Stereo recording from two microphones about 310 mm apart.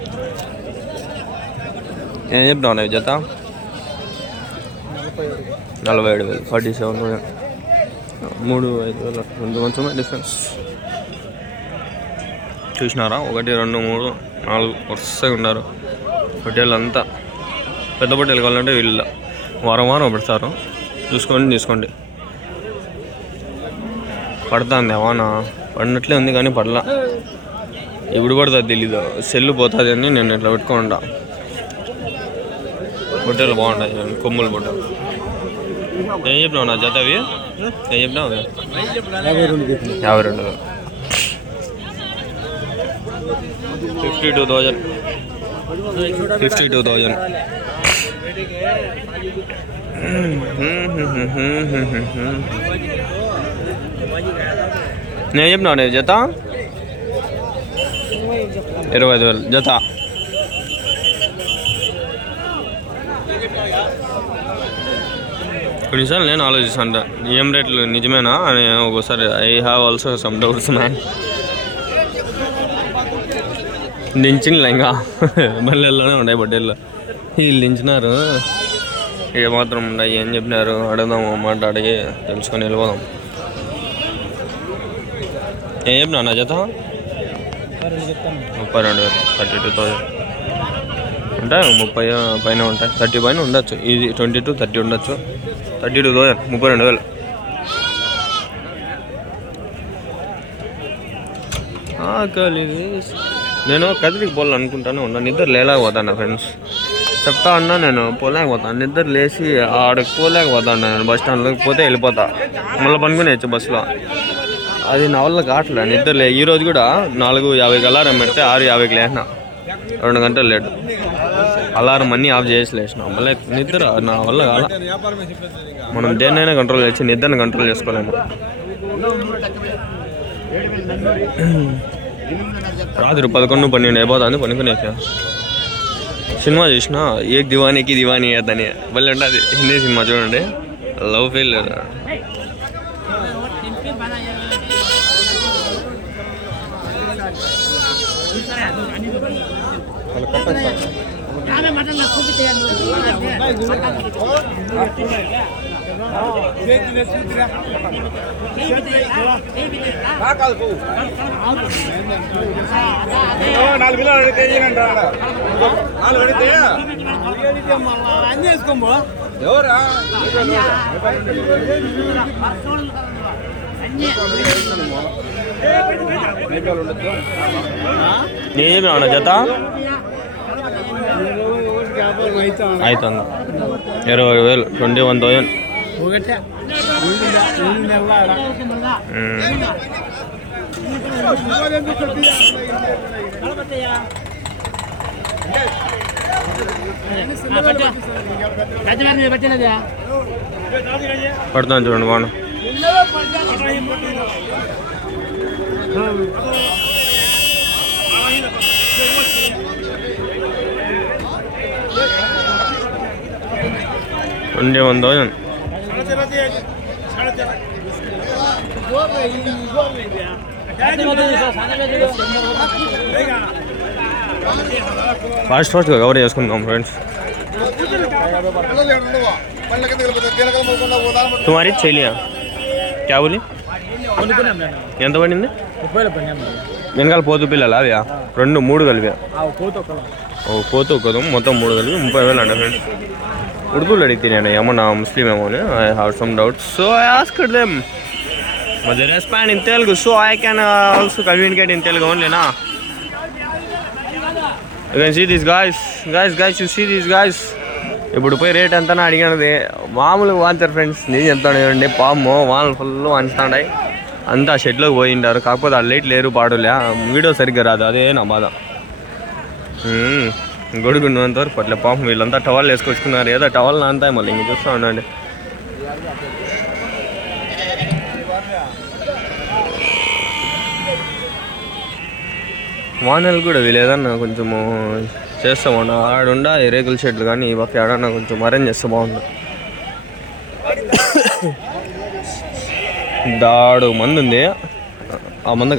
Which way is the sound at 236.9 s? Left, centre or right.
Centre.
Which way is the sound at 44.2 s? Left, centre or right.
Centre.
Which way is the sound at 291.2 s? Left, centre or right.
Left.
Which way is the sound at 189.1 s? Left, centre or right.
Centre.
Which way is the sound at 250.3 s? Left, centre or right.
Centre.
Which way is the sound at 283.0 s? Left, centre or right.
Centre.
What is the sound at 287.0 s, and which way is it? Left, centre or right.
Speech, centre.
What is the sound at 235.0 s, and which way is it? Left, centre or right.
A man's voice, centre.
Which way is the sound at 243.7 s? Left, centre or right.
Centre.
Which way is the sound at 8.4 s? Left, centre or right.
Centre.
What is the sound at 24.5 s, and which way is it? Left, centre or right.
A man's voice, centre.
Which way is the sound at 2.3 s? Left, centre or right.
Centre.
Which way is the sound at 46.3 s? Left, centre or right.
Centre.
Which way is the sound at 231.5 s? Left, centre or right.
Centre.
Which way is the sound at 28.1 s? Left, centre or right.
Centre.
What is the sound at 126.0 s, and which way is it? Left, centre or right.
A man's voice, centre.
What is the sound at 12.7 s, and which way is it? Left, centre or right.
Speech, centre.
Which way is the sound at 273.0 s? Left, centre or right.
Centre.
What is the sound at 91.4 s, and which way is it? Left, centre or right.
Speech, centre.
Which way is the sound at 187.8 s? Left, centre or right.
Left.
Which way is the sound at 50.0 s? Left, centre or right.
Centre.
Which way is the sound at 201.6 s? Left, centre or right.
Centre.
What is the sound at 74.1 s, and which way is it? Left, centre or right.
Speech, centre.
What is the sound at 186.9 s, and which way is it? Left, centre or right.
Sheep, left.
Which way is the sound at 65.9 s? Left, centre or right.
Centre.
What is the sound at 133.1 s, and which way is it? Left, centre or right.
A man's voice, centre.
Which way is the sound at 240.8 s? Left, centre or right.
Centre.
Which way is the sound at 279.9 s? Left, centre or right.
Centre.